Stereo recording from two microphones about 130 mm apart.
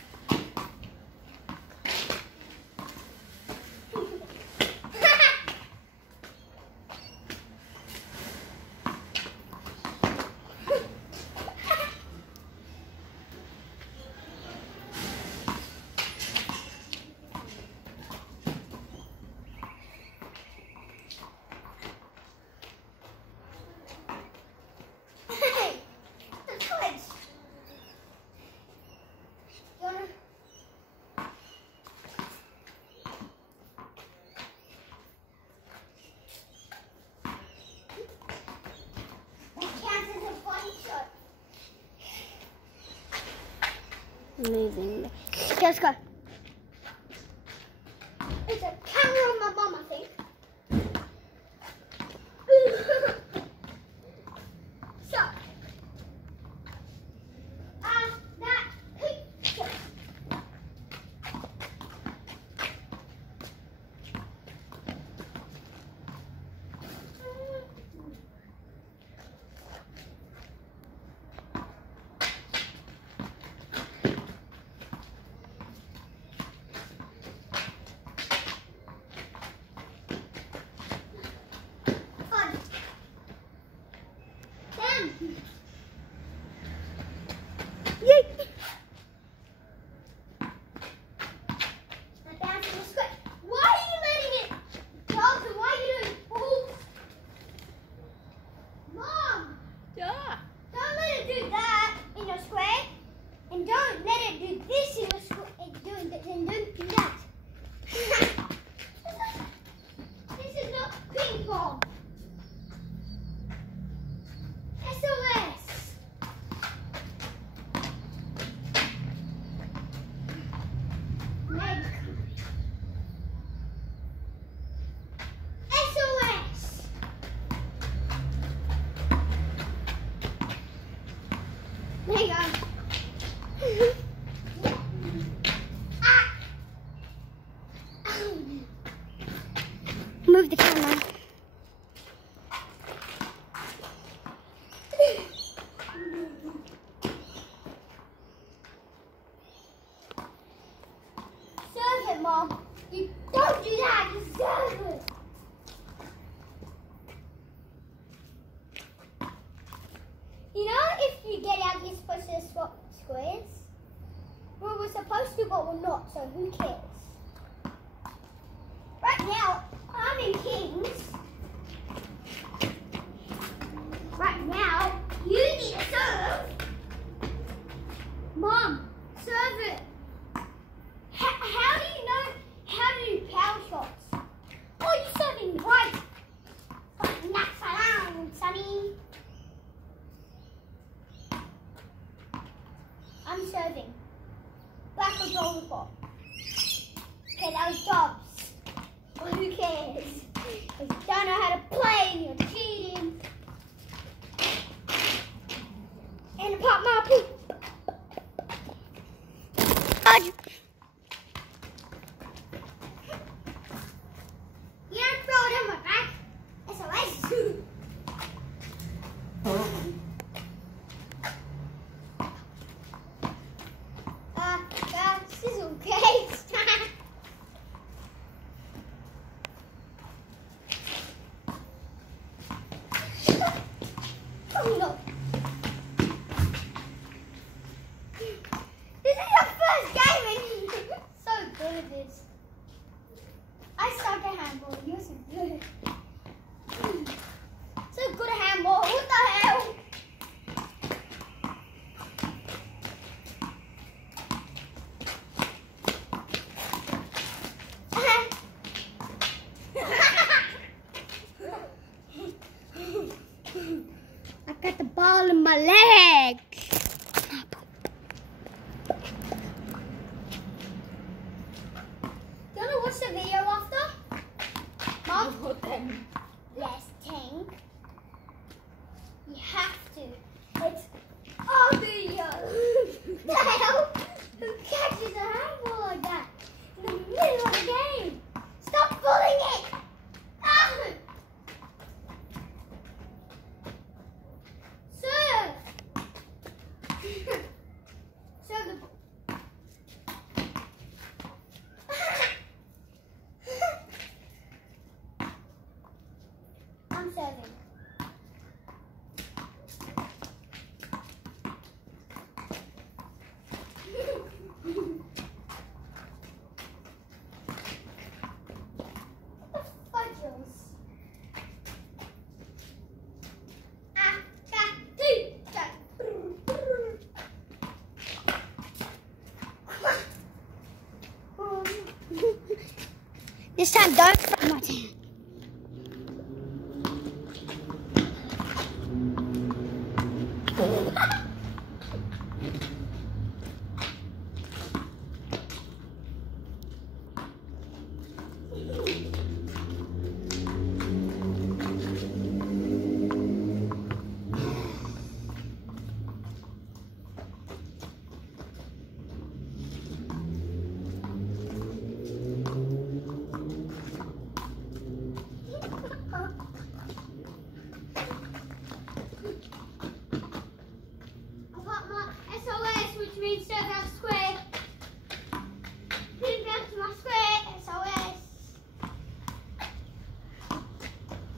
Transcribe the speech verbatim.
Amazing. Let's go. It's a camera on my mum, I think. So, uh, that picture. Yay! Why are you letting it? Dalton, why are you doing oops? Mom! Yeah. Don't let it do that in your square. And don't let it do this in your square. And doing this and don't do that. This is not ping pong. S O S. There you go. Ah. Move the camera. Serve it, Mom. You don't do that. You serve it. You know, if you get out, you're supposed to swap squares. Well, we're supposed to, but we're not, so who cares? Right now, I'm in Kings. Right now, you need to serve. Mom, serve it. H how do you know how to do power shots? Oh, you're serving right. But not for long, Sonny. I'm serving. Back control the pot. Okay, that was Dobbs. Well, who cares? If you don't know how to play and you're cheating. And pop my poop. You don't throw it on my back. That's a waste. uh, uh, sizzle cakes. Oh no. This is our first game. So good at this. I suck at handball. You're so good. So good at handball. What the hell? I got the ball in my leg. Do you want to watch the video after? Mom? Yes, Ting. You have to. It's our video. The hell? Who catches a handball like that in the middle of the game? Stop pulling it! Ah! Serve! Serve the ball. I'm serving. This time, don't throw my hand. Serve out square. Put it back to my square.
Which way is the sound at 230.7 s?
15° left (ahead or behind).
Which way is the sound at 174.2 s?
Centre (ahead or behind).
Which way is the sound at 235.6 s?
5° right (ahead or behind).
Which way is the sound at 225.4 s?
25° left (ahead or behind).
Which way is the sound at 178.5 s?
10° left (ahead or behind).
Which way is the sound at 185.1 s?
10° right (ahead or behind).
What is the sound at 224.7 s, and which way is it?
Child singing, 15° left (ahead or behind).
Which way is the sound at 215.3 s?
10° left (ahead or behind).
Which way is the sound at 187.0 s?
10° left (ahead or behind).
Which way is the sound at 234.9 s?
10° left (ahead or behind).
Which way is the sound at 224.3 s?
30° left (ahead or behind).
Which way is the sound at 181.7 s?
10° left (ahead or behind).